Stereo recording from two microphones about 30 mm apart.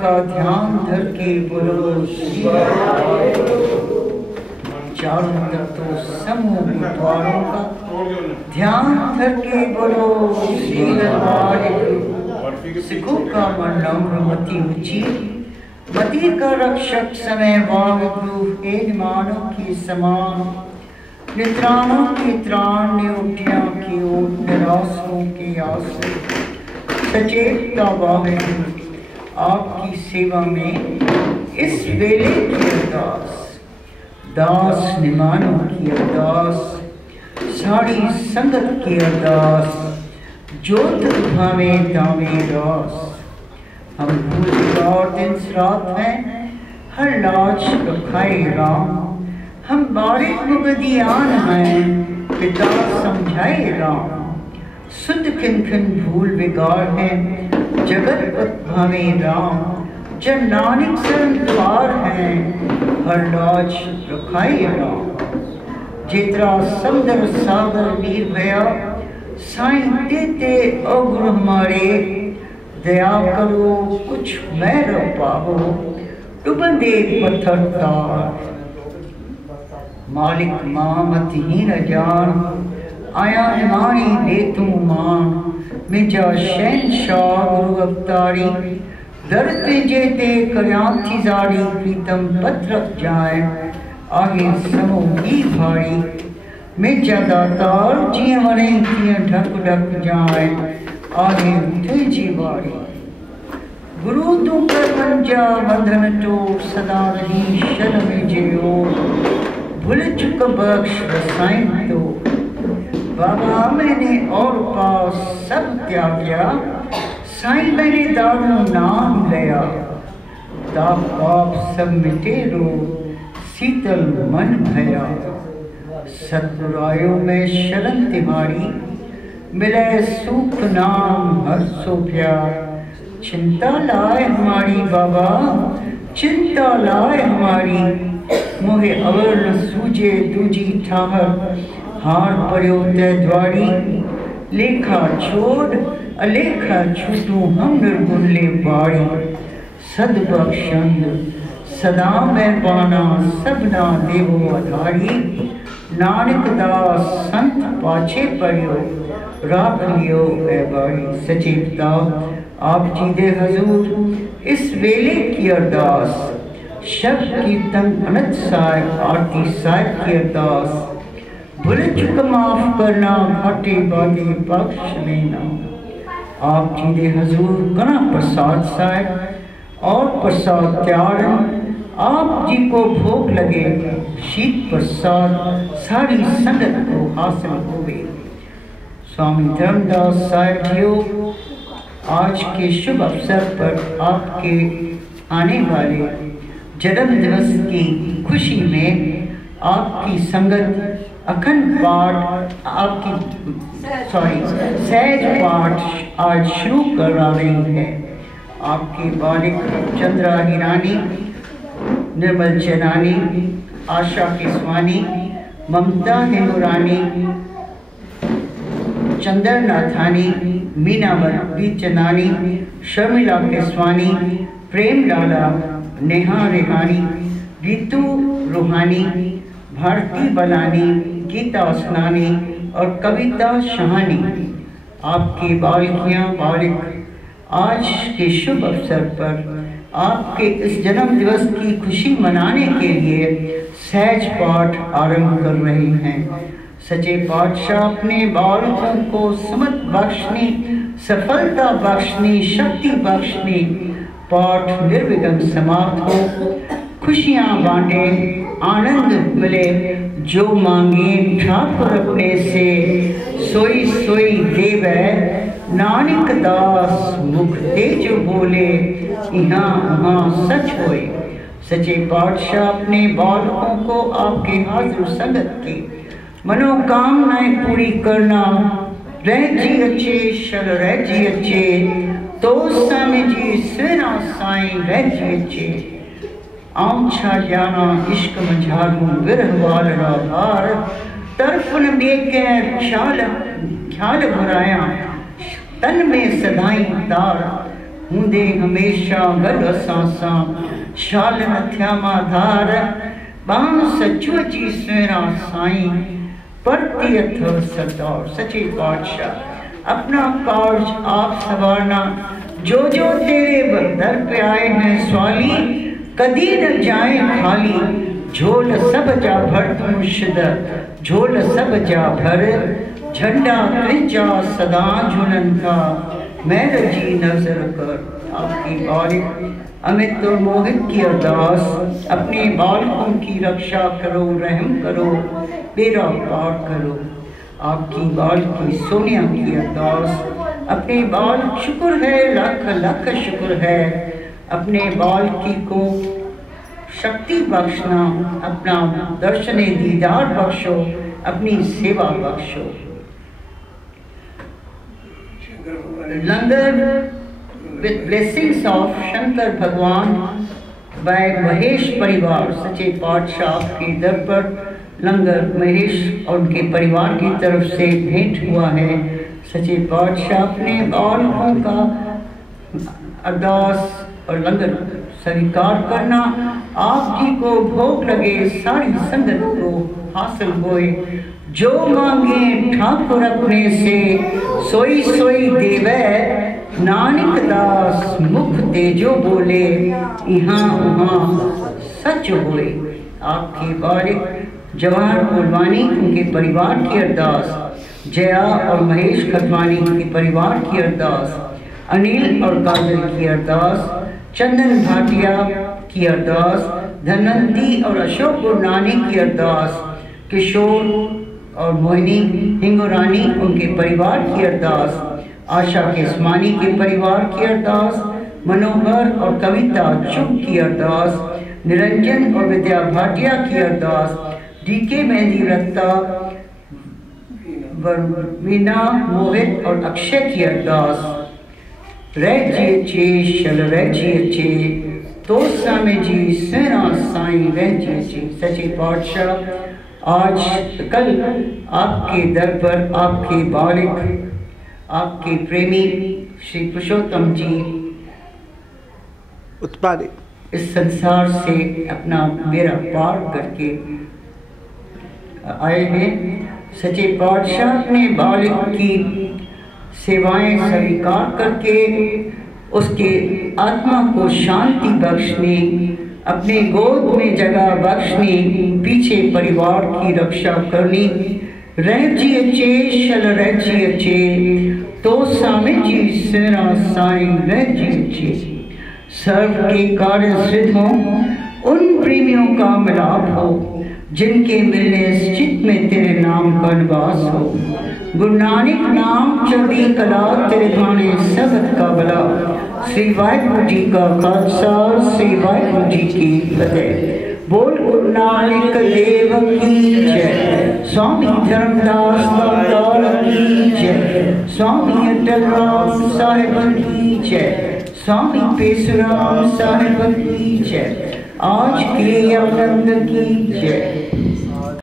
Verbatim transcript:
ध्यान धर के बोलो चारों तत्वों समूह द्वारों का ध्यान धर के बोलो सिखों का मती ऊंची मती का रक्षक समय वागुरु एक मानव की समान नित्राणों की त्राण ने उठिया की ओट निराशों की आस सचेतता वागुरु आपकी सेवा में इस वेले की अरदास दास निमानों की अरदास साड़ी संगत की अरदास जोत भावे दावे रास हम भूल और दिन रात हैं हर लाज रखाए राम हम बारिक मुगदियान हैं पिता समझाए राम सुध खिन खिन भूल बिगाड़ है जगत भावे राम जब नानक संद्वार हैं हर लाज रखाए राम जितरा समुद्र सागर नीर भया साईं देते अगुण हमारे दया करो कुछ मैं र पावो डुबंदे पत्थर तार मालिक मां मतहीन जान आया निमाणी बेतू मान मिजा शहनशाह गुरु अवतारी दर तुझे ते करयां थी जाड़ी प्रीतम पत्र जाए आगे समो ही भारी मिजा दातार जिये वणे तिये ढक ढक जाए आगे तुझी बारी गुरु तू कर पंजा बंधन तो सदा रही शरण में जियो भूल चुक बख्श रसायन तो बाबा मैंने और पास सब त्याग्या साईं मैंने दारू नाम लिया ताप पाप सब मिटे रो शीतल मन भया सतुरायो में शरण तिहारी मिले सुख नाम हर सो प्यार चिंता लाए हमारी बाबा चिंता लाए हमारी मोहे अवर न सूझे दूजी ठाहर हार पर्यो तय द्वारी लेखा छोड़ अलेखा छूटू हम निर्गुण ले बाड़ी सदबख्शंद सदा मेहरबाना सबना देवो आधारी नानक दास संत पाछे पड़ियो राख लियो ए बाड़ी सच्ची पिता आप जी दे हजूर इस वेले की अरदास शब्द कीर्तन अनंत साहिब आरती साहिब की अरदास भूल चुक माफ करना घाटे बादे बख्श लेना आप जी दे हजूर कना प्रसाद साहिब और प्रसाद त्यार आप जी को भोग लगे शीत प्रसाद सारी संगत को हासिल होवे स्वामी धर्मदास साहिब जियो आज के शुभ अवसर पर आपके आने वाले जन्म दिवस की खुशी में आपकी संगत अखंड पाठ आपकी सॉरी सहज पाठ आज शुरू करा रही है। आपके बालिक चंद्रा हिरानी निर्मल चैनानी आशा केसवानी ममता हेमुरानी चंदर नाथानी मीनावती चंदानी शर्मिला केसवानी प्रेम लाला नेहा रेहानी गीतू रूहानी भारती बलानी गीता असनानी और कविता शहानी आपकी बालिकियाँ बालिक आज के शुभ अवसर पर आपके इस जन्म दिवस की खुशी मनाने के लिए सहज पाठ आरंभ कर रहे हैं। सच्चे पातशाह अपने बालकों को समत बख्शनी सफलता बख्शनी शक्ति बख्शनी पाठ निर्विघ्न समाप्त हो खुशियाँ बांटे आनंद मिले जो मांगे ठाकुर अपने से सोई सोई देवै नानक दास मुख ते जो बोले यहाँ वहाँ सच होए। सच्चे पातशाह अपने बालकों को आपके हाजिर संगत की मनोकामनाएं पूरी करना, रह जी अचे शर रह जी अचे, तो सामे जी सिरा साईं रह जी अचे। आऊं छा जाना इश्क मझारू विरह वाल रा भार, तरफ न बे के ख्याल ख्याल घुराया, तन में सदाई तार, हूंदे हमेशा गॾु असां सां, शाल न थिया मां धार, बांह सचो जी सुहिणा साईं, पड़ती अथव सरदार। सच्चे बादशाह अपना कार्ज आप संवारना, जो जो तेरे दर पे आए हैं स्वाली, कदी न जाए खाली, झोल सब जा भर तू मुर्शिद, झोल सब जा भर, झंडा तुझा सदा झुलन का, मेर जी नजर कर। आपकी बारिक अमित और मोहित की अरदास, अपने बालकों की रक्षा करो, रहम करो, बेड़ा पार करो। आपकी बाल की सोनिया की अरदास, अपने बाल शुक्र है लख लख शुक्र है, अपने बाल की को शक्ति बख्शना, अपना दर्शने दीदार बख्शो, अपनी सेवा बख्शो। लंगर with blessings of शंकर भगवान by महेश परिवार। सच्चे पातशाह के दर पर लंगर महेश और उनके परिवार की तरफ से भेंट हुआ है। सच्चे पातशाह अपने बालकों का अरदास और लंगर स्वीकार करना, आप जी को भोग लगे, सारी संगत को हासिल होए, जो मांगे ठाकुर अपने से, सोई सोई देवे, नानक दास मुख तेजो बोले, यहाँ वहाँ सच होए। आपके बारिक जवाहर फुलवानी उनके परिवार की अरदास, जया और महेश खतवानी के परिवार की अरदास, अनिल और काजल की अरदास, चंदन भाटिया की अरदास, धनवंती और अशोक गुरनानी की अरदास, किशोर और मोहिनी हिंगोरानी उनके परिवार की अरदास, आशा केसवानी के परिवार की अरदास, मनोहर और कविता चुप की अरदास, निरंजन और विद्या भाटिया की अरदास, डीके मेहंदी रत्ता, मीना मोहित और अक्षय की अरदास। रह जी चे शल रह जी चे, तो सामे जी सेना साईं रह जी चे। सच्चे पातशाह आज कल आपके दर पर आपके बालिक, आपके प्रेमी श्री पुरुषोत्तम जी उत्पादित इस संसार से अपना बेड़ा पार करके आए हैं। सच्चे पातशाह ने बालिक की सेवाएं स्वीकार करके उसके आत्मा को शांति बख्शने, अपने गोद में जगह बख्शने, पीछे परिवार की रक्षा करनी। रह जी अचे शल रह जी अचे, तो सामे जी सेना साईं रह जी अचे। सर्व के कार्य सिद्ध हो, उन प्रेमियों का मिलाप हो, जिनके मिलने चित्त में तेरे नाम का निवास हो। गुरु नानक नाम चढ़ी कला, तेरे भाने सबद का भला। श्री वाहिगुरु जी का खालसा, श्री वाहिगुरु जी की फतेह। बोल गुरु नानक देव की जय, स्वामी धर्मदास दातार की जय, स्वामी अटल राम साहिब की जय, स्वामी पेशुराम साहिब की जय, आज के आनंद की जय।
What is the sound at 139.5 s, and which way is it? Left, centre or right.
Speech, right.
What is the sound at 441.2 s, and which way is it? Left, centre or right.
A man's voice, right.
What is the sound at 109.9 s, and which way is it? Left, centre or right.
A man's voice, right.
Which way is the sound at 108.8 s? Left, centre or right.
Left.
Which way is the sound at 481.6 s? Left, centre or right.
Right.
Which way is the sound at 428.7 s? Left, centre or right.
Right.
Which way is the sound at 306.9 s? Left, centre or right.
Right.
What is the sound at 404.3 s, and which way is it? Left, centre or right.
A woman's voice, right.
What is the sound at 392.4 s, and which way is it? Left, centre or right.
A woman's voice, right.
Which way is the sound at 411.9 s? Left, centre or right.
Right.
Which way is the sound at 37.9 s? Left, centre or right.
Right.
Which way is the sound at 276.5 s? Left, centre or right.
Right.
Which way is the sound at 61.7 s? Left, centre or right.
Right.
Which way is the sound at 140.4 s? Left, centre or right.
Right.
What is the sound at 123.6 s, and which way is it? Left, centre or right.
Speech, right.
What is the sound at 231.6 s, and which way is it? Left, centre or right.
A woman's voice, right.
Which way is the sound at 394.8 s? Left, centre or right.
Right.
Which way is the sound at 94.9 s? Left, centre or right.
Right.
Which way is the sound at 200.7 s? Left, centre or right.
Right.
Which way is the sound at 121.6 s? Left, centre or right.
Right.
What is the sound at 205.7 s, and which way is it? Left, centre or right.
A woman's voice, right.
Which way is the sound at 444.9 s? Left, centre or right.
Right.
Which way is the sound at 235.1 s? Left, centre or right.
Right.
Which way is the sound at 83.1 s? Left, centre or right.
Right.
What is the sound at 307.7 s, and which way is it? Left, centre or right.
A woman's voice, right.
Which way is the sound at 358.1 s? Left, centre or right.
Right.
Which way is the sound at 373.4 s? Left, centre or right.
Right.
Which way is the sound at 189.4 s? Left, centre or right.
Right.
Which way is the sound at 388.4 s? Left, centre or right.
Right.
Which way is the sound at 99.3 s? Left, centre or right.
Right.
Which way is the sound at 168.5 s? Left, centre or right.
Right.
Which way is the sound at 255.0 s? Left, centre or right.
Right.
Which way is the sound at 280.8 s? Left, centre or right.
Right.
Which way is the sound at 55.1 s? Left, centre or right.
Right.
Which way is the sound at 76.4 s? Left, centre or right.
Right.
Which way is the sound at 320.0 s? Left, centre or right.
Right.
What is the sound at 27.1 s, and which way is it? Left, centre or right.
Speech, right.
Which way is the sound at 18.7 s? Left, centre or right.
Right.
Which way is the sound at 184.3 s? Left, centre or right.
Right.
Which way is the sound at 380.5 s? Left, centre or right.
Right.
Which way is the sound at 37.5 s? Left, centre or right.
Right.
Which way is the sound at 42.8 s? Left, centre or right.
Right.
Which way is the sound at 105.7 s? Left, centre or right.
Right.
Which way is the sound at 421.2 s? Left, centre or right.
Right.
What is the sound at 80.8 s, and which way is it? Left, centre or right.
A man's voice, right.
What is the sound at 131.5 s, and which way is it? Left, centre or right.
Speech, right.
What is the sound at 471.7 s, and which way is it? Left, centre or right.
Speech, right.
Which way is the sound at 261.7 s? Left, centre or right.
Right.